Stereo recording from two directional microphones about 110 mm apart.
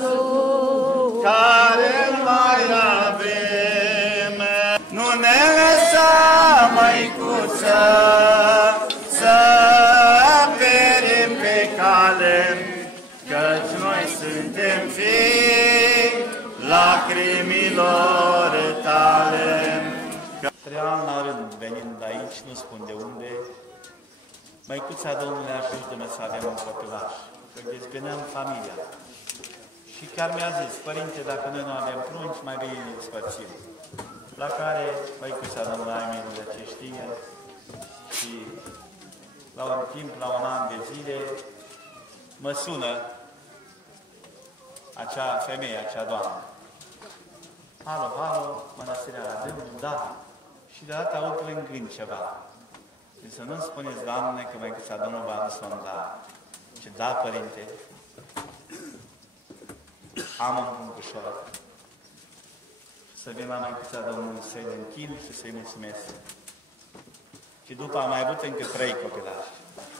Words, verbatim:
Karel Mayavim Nunelasa Maikusa Saperim Pekalem Căci noi suntem fii lacrimilor tale. Trei ani la rând, venind aici, nu spun de unde, Măicuța Domnului a ajută-ne să avem un copilaș, că dezgânăm familia. Și chiar mi-a zis, părinte, dacă noi nu avem prunci, mai bine ne despărțim. La care Măicuța Domnului a minune ce știe și la un timp, la un an de zile, mă sună acea femeie, acea doamnă. Alo, alo, Mănăstirea Adâmul, da. Și de data aud plângând ceva. Deci să nu-mi spuneți, Doamne, că Măicuța Domnului v-a adus un dar. Ce da, Părinte, am un puncușor. Să vin la Măicuța Domnului să-i închin și să-i mulțumesc. Și după am mai avut încă trei copilași.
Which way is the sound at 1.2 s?
5° right (ahead or behind).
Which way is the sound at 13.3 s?
15° right (ahead or behind).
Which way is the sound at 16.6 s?
20° right (ahead or behind).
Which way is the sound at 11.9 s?
15° right (ahead or behind).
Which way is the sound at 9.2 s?
20° right (ahead or behind).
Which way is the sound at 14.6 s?
25° right (ahead or behind).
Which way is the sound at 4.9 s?
20° right (ahead or behind).